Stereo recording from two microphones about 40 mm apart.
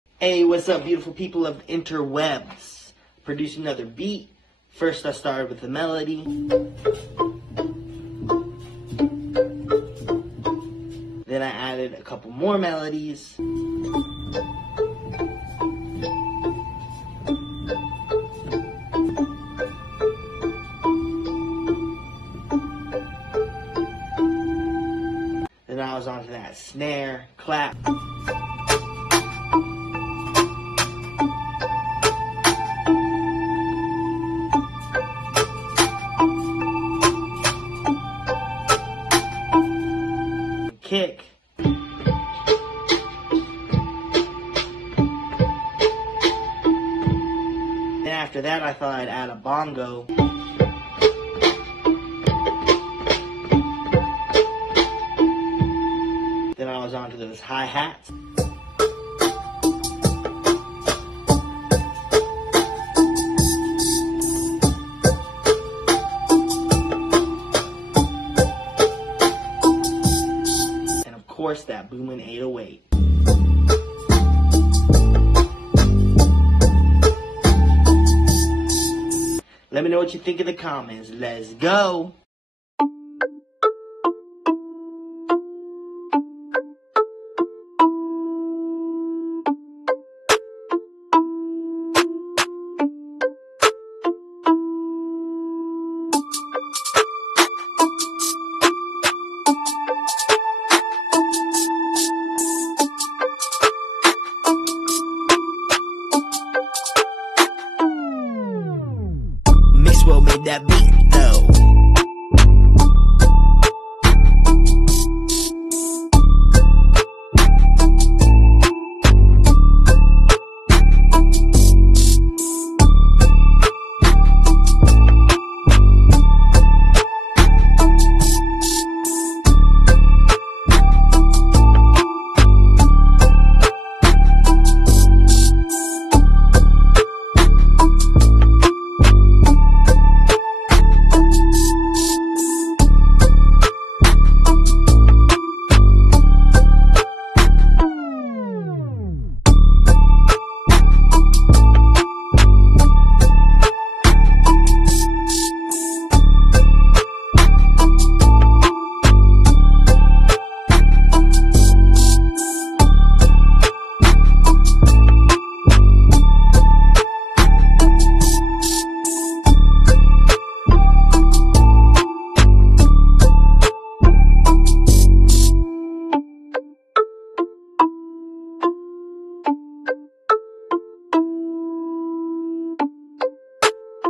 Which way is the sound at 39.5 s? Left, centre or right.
Centre.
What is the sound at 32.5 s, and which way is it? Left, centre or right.
Music, centre.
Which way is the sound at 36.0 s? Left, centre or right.
Centre.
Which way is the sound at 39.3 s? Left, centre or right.
Right.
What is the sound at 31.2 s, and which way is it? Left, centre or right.
Music, centre.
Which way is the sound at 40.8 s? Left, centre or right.
Centre.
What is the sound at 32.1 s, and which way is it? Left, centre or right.
Music, right.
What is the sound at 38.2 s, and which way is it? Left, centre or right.
Music, centre.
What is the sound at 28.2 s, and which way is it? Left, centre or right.
Music, centre.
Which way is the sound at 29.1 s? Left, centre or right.
Centre.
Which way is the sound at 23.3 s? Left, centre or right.
Centre.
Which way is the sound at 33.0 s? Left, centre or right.
Right.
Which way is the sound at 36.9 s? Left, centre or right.
Right.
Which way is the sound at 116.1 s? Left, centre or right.
Centre.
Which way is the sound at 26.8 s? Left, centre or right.
Centre.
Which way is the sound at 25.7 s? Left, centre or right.
Centre.